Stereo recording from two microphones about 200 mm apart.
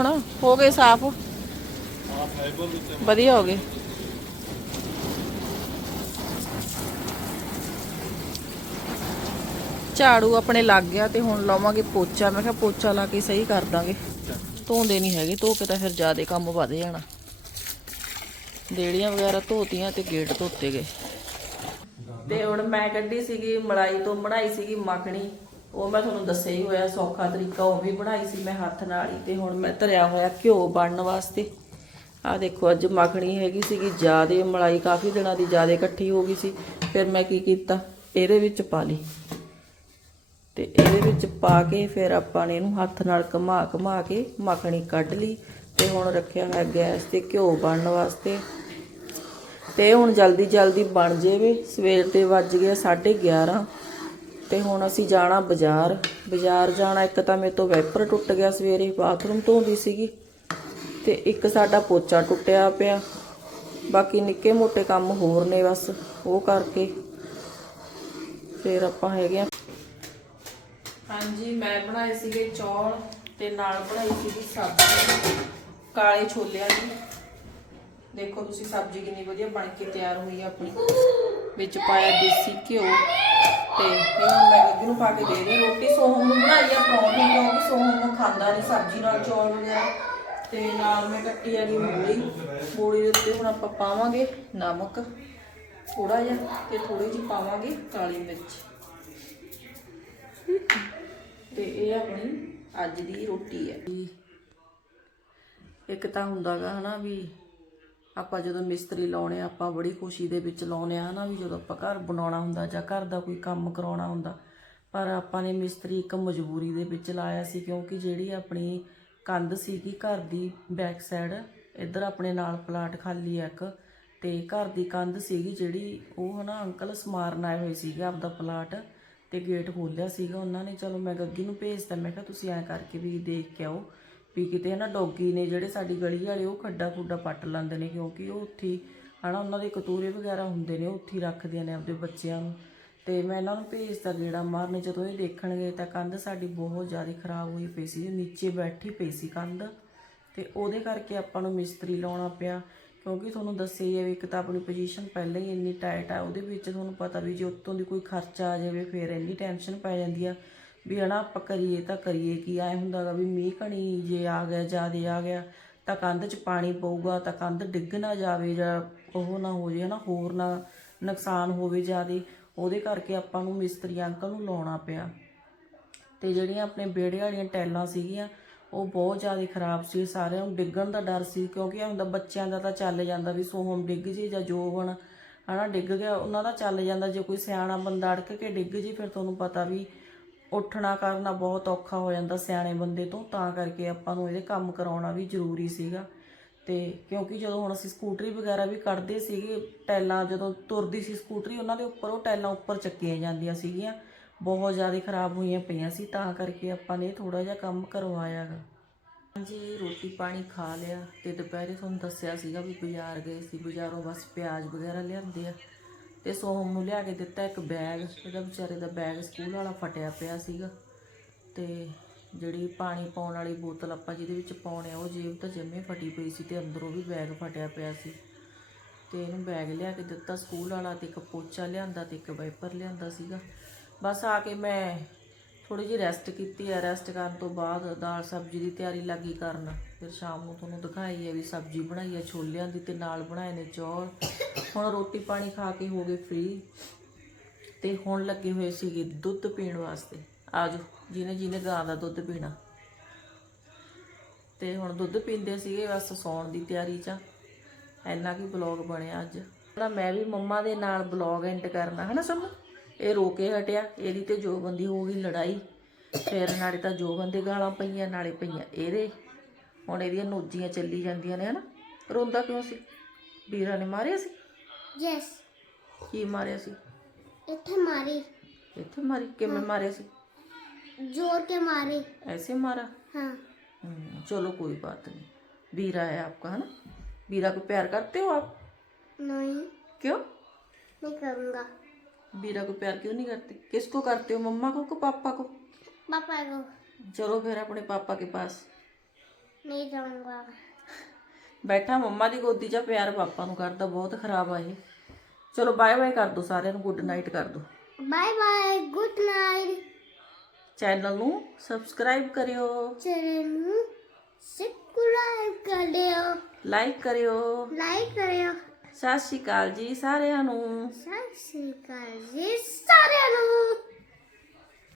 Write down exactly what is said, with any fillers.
ਹੁਣ ਹੋ ਗਏ ਸਾਫ਼ ਵਧੀਆ ਹੋ ਗਏ। ਝਾੜੂ ਆਪਣੇ ਲੱਗ ਗਿਆ ਤੇ ਹੁਣ ਲਾਵਾਂਗੇ ਪੋਚਾ। ਮੈਂ ਕਿਹਾ ਪੋਚਾ ਲਾ ਕੇ ਸਹੀ ਕਰ ਦਾਂਗੇ। ਧੋਂਦੇ ਨਹੀਂ ਹੈਗੇ, ਧੋ ਕੇ ਤਾਂ ਫਿਰ ਜ਼ਿਆਦਾ ਕੰਮ ਵੱਧ ਜਾਣਾ। ਦੇੜੀਆਂ ਵਗੈਰਾ ਧੋਤੀਆਂ ਤੇ ਗੇਟ ਧੋਤੇ ਗਏ। ਤੇ ਹੁਣ ਮੈਂ ਕੱਢੀ ਸੀਗੀ ਮਲਾਈ ਤੋਂ ਬਣਾਈ ਸੀਗੀ ਮੱਖਣੀ। ਉਹ ਮੈਂ ਤੁਹਾਨੂੰ ਦੱਸਿਆ ਹੀ ਹੋਇਆ ਸੌਖਾ ਤਰੀਕਾ, ਉਹ ਵੀ ਬਣਾਈ ਸੀ ਮੈਂ ਹੱਥ ਨਾਲ ਹੀ। ਤੇ ਹੁਣ ਮੈਂ ਧਰਿਆ ਹੋਇਆ ਘਿਓ ਬਣਨ ਵਾਸਤੇ। ਆਹ ਦੇਖੋ ਅੱਜ ਮੱਖਣੀ ਹੈਗੀ ਸੀਗੀ ਜ਼ਿਆਦਾ, ਮਲਾਈ ਕਾਫੀ ਦਿਨਾਂ ਦੀ ਜ਼ਿਆਦਾ ਇਕੱਠੀ ਹੋ ਗਈ ਸੀ। ਫਿਰ ਮੈਂ ਕੀ ਕੀਤਾ, ਇਹਦੇ ਵਿੱਚ ਪਾ ਲਈ ਤੇ ਇਹਦੇ ਵਿੱਚ ਪਾ ਕੇ ਫਿਰ ਆਪਾਂ ਨੇ ਇਹਨੂੰ ਹੱਥ ਨਾਲ ਘੁਮਾ ਘੁਮਾ ਕੇ ਮੱਖਣੀ ਕੱਢ ਲਈ। ਤੇ ਹੁਣ ਰੱਖਿਆ ਹੋਇਆ ਗੈਸ ਤੇ ਘਿਓ ਬਣਨ ਵਾਸਤੇ। ਤੇ ਹੁਣ ਜਲਦੀ ਜਲਦੀ ਬਣ ਜਾਵੇ। ਸਵੇਰ ਦੇ ਵੱਜ ਗਏ ਸਾਢੇ ਗਿਆਰਾਂ ਤੇ ਹੁਣ ਅਸੀਂ ਜਾਣਾ ਬਾਜ਼ਾਰ। ਬਾਜ਼ਾਰ ਜਾਣਾ, ਇੱਕ ਤਾਂ ਮੇਰੇ ਤੋਂ ਵੈਪਰ ਟੁੱਟ ਗਿਆ ਸਵੇਰੇ ਬਾਥਰੂਮ ਧੋਂਦੀ ਸੀਗੀ, ਤੇ ਇੱਕ ਸਾਡਾ ਪੋਚਾ ਟੁੱਟਿਆ ਪਿਆ। ਬਾਕੀ ਨਿੱਕੇ ਮੋਟੇ ਕੰਮ ਹੋਰ ਨੇ ਬਸ, ਉਹ ਕਰਕੇ ਫਿਰ ਆਪਾਂ ਹੈਗੇ ਆ। ਹਾਂਜੀ ਮੈਂ ਬਣਾਏ ਸੀਗੇ ਚੌਲ ਤੇ ਨਾਲ ਬਣਾਈ ਸੀਗੀ ਸਬਜ਼ੀ ਕਾਲੇ ਛੋਲਿਆਂ ਦੀ। ਦੇਖੋ ਤੁਸੀਂ ਸਬਜ਼ੀ ਕਿੰਨੀ ਵਧੀਆ ਬਣ ਕੇ ਤਿਆਰ ਹੋਈ ਆਪਣੀ। ਵਿੱਚ ਪਾਇਆ ਦੇਸੀ ਘਿਓ ਤੇ ਹੁਣ ਮੈਂ ਗੱਗੂ ਨੂੰ ਪਾ ਕੇ ਦੇ ਰਹੀ ਰੋਟੀ। ਸੋਹਮ ਨੂੰ ਬਣਾਈ ਆ ਪਰੌਂਠੀ, ਕਿਉਂਕਿ ਸੋਹਮ ਖਾਂਦਾ ਨਹੀਂ ਸਬਜ਼ੀ ਨਾਲ ਚੌਲ ਵਗੈਰਾ। ਤੇ ਨਾਲ ਮੈਂ ਕੱਟੀ ਹੈਗੀ ਮੂਲੀ। ਮੂਲੀ ਦੇ ਉੱਤੇ ਹੁਣ ਆਪਾਂ ਪਾਵਾਂਗੇ ਨਮਕ ਥੋੜਾ ਜਿਹਾ ਤੇ ਥੋੜੀ ਜਿਹੀ ਪਾਵਾਂਗੇ ਕਾਲੀ ਮਿਰਚ। ਤੇ ਇਹ ਆਪਣੀ ਅੱਜ ਦੀ ਰੋਟੀ ਹੈ। ਇੱਕ ਤਾਂ ਹੁੰਦਾ ਗਾ ਹਨਾ ਵੀ ਆਪਾਂ ਜਦੋਂ ਮਿਸਤਰੀ ਲਾਉਣੇ ਆ ਆਪਾਂ ਬੜੀ ਖੁਸ਼ੀ ਦੇ ਵਿੱਚ ਲਾਉਣੇ ਆ ਹਨਾ, ਵੀ ਜਦੋਂ ਆਪਾਂ ਘਰ ਬਣਾਉਣਾ ਹੁੰਦਾ ਜਾਂ ਘਰ ਦਾ ਕੋਈ ਕੰਮ ਕਰਾਉਣਾ ਹੁੰਦਾ। ਪਰ ਆਪਾਂ ਨੇ ਮਿਸਤਰੀ ਇੱਕ ਮਜਬੂਰੀ ਦੇ ਵਿੱਚ ਲਾਇਆ ਸੀ, ਕਿਉਂਕਿ ਜਿਹੜੀ ਆਪਣੀ ਕੰਧ ਸੀਗੀ ਘਰ ਦੀ ਬੈਕ ਸਾਈਡ, ਇੱਧਰ ਆਪਣੇ ਨਾਲ ਪਲਾਟ ਖਾਲੀ ਆ ਇੱਕ, ਤੇ ਘਰ ਦੀ ਕੰਧ ਸੀਗੀ ਜਿਹੜੀ ਉਹ ਹਨਾ ਅੰਕਲ ਸਮਾਰਨ ਆਏ ਹੋਏ ਸੀਗੇ ਆਪਦਾ ਪਲਾਟ, ਤੇ ਗੇਟ ਖੋਲ੍ਹਿਆ ਸੀਗਾ ਉਹਨਾਂ ਨੇ। ਚਲੋ ਮੈਂ ਗੱਗੀ ਨੂੰ ਭੇਜਤਾ, ਮੈਂ ਕਿਹਾ ਤੁਸੀਂ ਐਂ ਕਰਕੇ ਵੀ ਦੇਖ ਕੇ ਆਓ ਵੀ ਕਿਤੇ ਨਾ ਡੋਗੀ ਨੇ ਜਿਹੜੇ ਸਾਡੀ ਗਲੀ ਵਾਲੇ ਉਹ ਖੱਡਾ ਖੁੱਡਾ ਪੱਟ ਲੈਂਦੇ ਨੇ, ਕਿਉਂਕਿ ਉਹ ਉੱਥੇ ਹੈ ਨਾ ਉਹਨਾਂ ਦੇ ਕਤੂਰੇ ਵਗੈਰਾ ਹੁੰਦੇ ਨੇ, ਉਹ ਉੱਥੇ ਰੱਖਦੀਆਂ ਨੇ ਆਪਦੇ ਬੱਚਿਆਂ ਨੂੰ। ਤੇ ਮੈਂ ਇਹਨਾਂ ਨੂੰ ਭੇਜਤਾ ਗੇੜਾ ਮਾਰਨ। ਜਦੋਂ ਇਹ ਦੇਖਣਗੇ ਤਾਂ ਕੰਧ ਸਾਡੀ ਬਹੁਤ ਜ਼ਿਆਦਾ ਖਰਾਬ ਹੋਈ ਪਈ ਸੀ, ਨੀਚੇ ਬੈਠੀ ਪਈ ਸੀ ਕੰਧ, ਤੇ ਉਹਦੇ ਕਰਕੇ ਆਪਾਂ ਨੂੰ ਮਿਸਤਰੀ ਲਾਉਣਾ ਪਿਆ। ਕਿਉਂਕਿ ਤੁਹਾਨੂੰ ਦੱਸਿਆ ਹੀ ਹੈ ਵੀ ਇੱਕ ਤਾਂ ਆਪਣੀ ਪੋਜੀਸ਼ਨ ਪਹਿਲਾਂ ਹੀ ਇੰਨੀ ਟਾਈਟ ਆ, ਉਹਦੇ ਵਿੱਚ ਤੁਹਾਨੂੰ ਪਤਾ ਵੀ ਜੇ ਉੱਤੋਂ ਦੀ ਕੋਈ ਖਰਚਾ ਆ ਜਾਵੇ ਫਿਰ ਇੰਨੀ ਟੈਨਸ਼ਨ ਪੈ ਜਾਂਦੀ ਆ ਵੀ ਹੈ ਨਾ ਆਪਾਂ ਕਰੀਏ ਤਾਂ ਕਰੀਏ ਕੀ। ਐਂ ਹੁੰਦਾ ਗਾ ਵੀ ਮੀਂਹ ਘਣੀ ਜੇ ਆ ਗਿਆ ਜ਼ਿਆਦਾ ਆ ਗਿਆ ਤਾਂ ਕੰਧ 'ਚ ਪਾਣੀ ਪਊਗਾ ਤਾਂ ਕੰਧ ਡਿੱਗ ਨਾ ਜਾਵੇ ਜਾਂ ਉਹ ਨਾ ਹੋ ਜਾਵੇ ਨਾ ਹੋਰ ਨਾ ਨੁਕਸਾਨ ਹੋਵੇ ਜ਼ਿਆਦਾ। ਉਹਦੇ ਕਰਕੇ ਆਪਾਂ ਨੂੰ ਮਿਸਤਰੀ ਅੰਕਲ ਨੂੰ ਲਾਉਣਾ ਪਿਆ। ਤੇ ਜਿਹੜੀਆਂ ਆਪਣੇ ਵਿਹੜੇ ਵਾਲੀਆਂ ਟੈਲਾਂ ਸੀਗੀਆਂ ਉਹ ਬਹੁਤ ਜ਼ਿਆਦਾ ਖਰਾਬ ਸੀ, ਸਾਰਿਆਂ ਨੂੰ ਡਿੱਗਣ ਦਾ ਡਰ ਸੀ। ਕਿਉਂਕਿ ਇਹ ਹੁੰਦਾ ਬੱਚਿਆਂ ਦਾ ਤਾਂ ਚੱਲ ਜਾਂਦਾ ਵੀ ਸੋਹਮ ਡਿੱਗ ਜੇ ਜਾਂ ਜੋ ਹੁਣ ਹੈ ਨਾ ਡਿੱਗ ਗਿਆ ਉਹਨਾਂ ਦਾ ਚੱਲ ਜਾਂਦਾ, ਜੇ ਕੋਈ ਸਿਆਣਾ ਬੰਦਾ ਅੜਕ ਕੇ ਡਿੱਗ ਜੇ ਫਿਰ ਤੁਹਾਨੂੰ ਪਤਾ ਵੀ ਉੱਠਣਾ ਕਰਨਾ ਬਹੁਤ ਔਖਾ ਹੋ ਜਾਂਦਾ ਸਿਆਣੇ ਬੰਦੇ ਤੋਂ। ਤਾਂ ਕਰਕੇ ਆਪਾਂ ਨੂੰ ਇਹਦੇ ਕੰਮ ਕਰਾਉਣਾ ਵੀ ਜ਼ਰੂਰੀ ਸੀਗਾ। ਤੇ ਕਿਉਂਕਿ ਜਦੋਂ ਹੁਣ ਅਸੀਂ ਸਕੂਟਰੀ ਵਗੈਰਾ ਵੀ ਕੱਢਦੇ ਸੀਗੇ, ਟੈਲਾਂ ਜਦੋਂ ਤੁਰਦੀ ਸੀ ਸਕੂਟਰੀ ਉਹਨਾਂ ਦੇ ਉੱਪਰ ਉਹ ਟੈਲਾਂ ਉੱਪਰ ਚੱਕੀਆਂ ਜਾਂਦੀਆਂ ਸੀਗੀਆਂ, ਬਹੁਤ ਜ਼ਿਆਦਾ ਖਰਾਬ ਹੋਈਆਂ ਪਈਆਂ ਸੀ। ਤਾਂ ਕਰਕੇ ਆਪਾਂ ਨੇ ਥੋੜ੍ਹਾ ਜਿਹਾ ਕੰਮ ਕਰਵਾਇਆ ਗਾ। ਹਾਂਜੀ, ਰੋਟੀ ਪਾਣੀ ਖਾ ਲਿਆ ਤੇ ਦੁਪਹਿਰੇ ਤੁਹਾਨੂੰ ਦੱਸਿਆ ਸੀਗਾ ਵੀ ਬਾਜ਼ਾਰ ਗਏ ਸੀ, ਬਾਜ਼ਾਰੋਂ ਬਸ ਪਿਆਜ਼ ਵਗੈਰਾ ਲਿਆਂਦੇ ਆ ਤੇ ਸੋਹਮ ਨੂੰ ਲਿਆ ਕੇ ਦਿੱਤਾ ਇੱਕ ਬੈਗ। ਇਹਦਾ ਵਿਚਾਰੇ ਦਾ ਬੈਗ ਸਕੂਲ ਵਾਲਾ ਫਟਿਆ ਪਿਆ ਸੀਗਾ ਤੇ ਜਿਹੜੀ ਪਾਣੀ ਪਾਉਣ ਵਾਲੀ ਬੋਤਲ ਆਪਾਂ ਜਿਹਦੇ ਵਿੱਚ ਪਾਉਣੇ ਆ ਉਹ ਜੇਬ ਤਾਂ ਜੰਮੇ ਫਟੀ ਪਈ ਸੀ ਤੇ ਅੰਦਰੋਂ ਵੀ ਬੈਗ ਫਟਿਆ ਪਿਆ ਸੀ ਤੇ ਇਹਨੂੰ ਬੈਗ ਲਿਆ ਕੇ ਦਿੱਤਾ ਸਕੂਲ ਵਾਲਾ ਤੇ ਇੱਕ ਪੋਚਾ ਲਿਆਂਦਾ ਤੇ ਇੱਕ ਵਾਈਪਰ ਲਿਆਂਦਾ ਸੀਗਾ। ਬਸ ਆ ਕੇ ਮੈਂ ਥੋੜੀ ਜਿਹੀ ਰੈਸਟ ਕੀਤੀ ਆ। ਰੈਸਟ ਕਰਨ ਤੋਂ ਬਾਅਦ ਦਾਲ ਸਬਜ਼ੀ ਦੀ ਤਿਆਰੀ ਲੱਗੀ ਕਰਨ। ਫਿਰ ਸ਼ਾਮ ਨੂੰ ਤੁਹਾਨੂੰ ਦਿਖਾਈ ਹੈ ਵੀ ਸਬਜ਼ੀ ਬਣਾਈ ਹੈ ਛੋਲਿਆਂ ਦੀ ਤੇ ਨਾਲ ਬਣਾਏ ਨੇ ਚੌਲ। ਹੁਣ ਰੋਟੀ ਪਾਣੀ ਖਾ ਕੇ ਹੋ ਗਏ ਫ੍ਰੀ ਤੇ ਹੁਣ ਲੱਗੇ ਹੋਏ ਸੀਗੇ ਦੁੱਧ ਪੀਣ ਵਾਸਤੇ। ਆ ਜਾਓ ਜਿਹਨੇ ਜਿਹਨੇ ਗਾਂ ਦਾ ਦੁੱਧ ਪੀਣਾ। ਤੇ ਹੁਣ ਦੁੱਧ ਪੀਂਦੇ ਸੀਗੇ, ਬਸ ਸੌਣ ਦੀ ਤਿਆਰੀ 'ਚ। ਇੰਨਾ ਕੀ ਬਲੌਗ ਬਣਿਆ ਅੱਜ ਨਾ। ਮੈਂ ਵੀ ਮੰਮਾ ਦੇ ਨਾਲ ਬਲੌਗ ਐਂਡ ਕਰਨਾ ਹੈ ਨਾ। ਸਭ ਇਹ ਰੋ ਕੇ ਹਟਿਆ, ਇਹਦੀ ਤੇ ਜੋ ਬੰਦੀ ਹੋ ਗਈ ਲੜਾਈ। ਫਿਰ ਨਾਲੇ ਤਾਂ ਜੋ ਬੰਦੇ ਗਾਲਾਂ ਪਈਆਂ ਨਾਲੇ ਪਈਆਂ ਇਹਦੇ। ਹੁਣ ਇਹਦੀਆਂ ਨੋਜੀਆਂ ਚੱਲੀ ਜਾਂਦੀਆਂ ਨੇ ਹੈ ਨਾ। ਰੋਂਦਾ ਕਿਉਂ ਸੀ? ਵੀਰਾ ਨੇ ਮਾਰਿਆ ਸੀ? ਯੈਸ। ਕੀ ਮਾਰਿਆ ਸੀ? ਇੱਥੇ ਮਾਰੀ। ਇੱਥੇ ਮਾਰੀ? ਕਿਵੇਂ ਮਾਰਿਆ ਸੀ? जोर के मारे। ऐसे मारा? हाँ। चलो कोई बात नहीं। वीरा है आपका है ना? वीरा को प्यार करते हो आप? नहीं। क्यों? नहीं करूँगा। वीरा को प्यार क्यों नहीं करते? किसको करते हो, मम्मा को कि पापा को? पापा को। चलो फिर अपने पापा के पास। नहीं जाऊँगा। बैठा मम्मा की गोदी च प्यार पापा नूं करदा, बहुत खराब आ ये। चलो बाय बाय कर दो सारिਆਂ ਨੂੰ, गुड नाइट कर दो। Bye bye, good night. Channel नूं सबसक्राइब करियो। चैनल नूं सबसक्राइब करियो। लाइक करियो। लाइक करियो। सत श्री अकाल जी सारिਆਂ ਨੂੰ। सत श्री अकाल जी सारिਆਂ ਨੂੰ।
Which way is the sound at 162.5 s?
10° left (ahead or behind).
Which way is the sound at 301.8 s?
Centre (ahead or behind).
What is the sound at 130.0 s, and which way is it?
Speech, 10° left (ahead or behind).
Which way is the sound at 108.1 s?
10° left (ahead or behind).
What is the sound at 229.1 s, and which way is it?
Speech, 10° left (ahead or behind).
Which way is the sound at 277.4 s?
20° left (ahead or behind).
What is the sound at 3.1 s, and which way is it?
Speech, 5° left (ahead or behind).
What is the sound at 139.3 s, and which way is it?
Speech, 10° left (ahead or behind).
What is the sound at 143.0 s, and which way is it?
Speech, 15° left (ahead or behind).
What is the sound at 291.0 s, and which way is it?
A woman's voice, 5° left (ahead or behind).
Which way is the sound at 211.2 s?
10° left (ahead or behind).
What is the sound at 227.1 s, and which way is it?
Speech, 10° left (ahead or behind).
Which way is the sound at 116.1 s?
10° left (ahead or behind).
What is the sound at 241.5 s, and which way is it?
Speech, 5° left (ahead or behind).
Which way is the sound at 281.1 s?
20° left (ahead or behind).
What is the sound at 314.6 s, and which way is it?
A child's voice, 15° left (ahead or behind).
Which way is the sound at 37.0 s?
20° right (ahead or behind).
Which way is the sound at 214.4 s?
10° left (ahead or behind).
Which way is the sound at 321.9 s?
10° left (ahead or behind).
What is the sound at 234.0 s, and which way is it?
Speech, 5° left (ahead or behind).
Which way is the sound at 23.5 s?
5° left (ahead or behind).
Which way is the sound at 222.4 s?
10° left (ahead or behind).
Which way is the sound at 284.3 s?
5° left (ahead or behind).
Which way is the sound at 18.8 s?
Centre (ahead or behind).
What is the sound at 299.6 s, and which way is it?
A child's voice, 20° left (ahead or behind).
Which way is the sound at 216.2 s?
10° left (ahead or behind).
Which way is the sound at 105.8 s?
10° left (ahead or behind).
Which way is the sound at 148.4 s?
10° left (ahead or behind).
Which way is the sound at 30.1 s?
10° left (ahead or behind).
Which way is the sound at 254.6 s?
10° left (ahead or behind).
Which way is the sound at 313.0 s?
15° left (ahead or behind).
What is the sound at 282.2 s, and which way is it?
A woman's voice, centre (ahead or behind).